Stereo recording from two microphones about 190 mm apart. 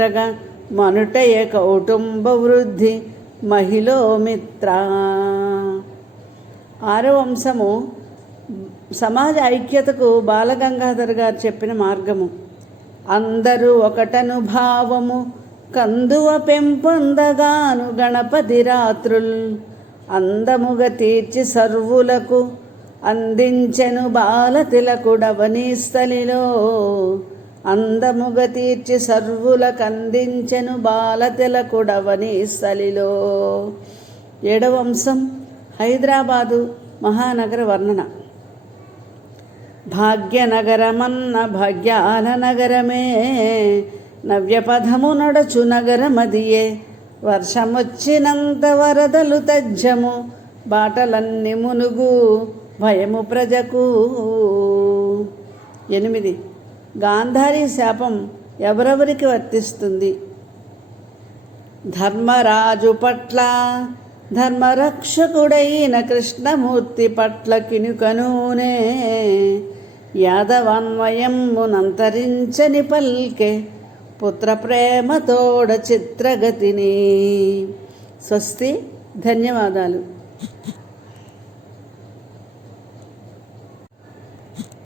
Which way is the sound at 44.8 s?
10° right (ahead or behind).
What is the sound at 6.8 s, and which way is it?
Mantra, 10° right (ahead or behind).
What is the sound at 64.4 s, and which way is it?
Speech, 15° right (ahead or behind).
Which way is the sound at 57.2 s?
10° right (ahead or behind).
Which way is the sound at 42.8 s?
10° right (ahead or behind).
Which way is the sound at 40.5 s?
15° right (ahead or behind).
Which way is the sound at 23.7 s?
15° left (ahead or behind).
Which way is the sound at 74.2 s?
90° right.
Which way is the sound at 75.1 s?
15° right (ahead or behind).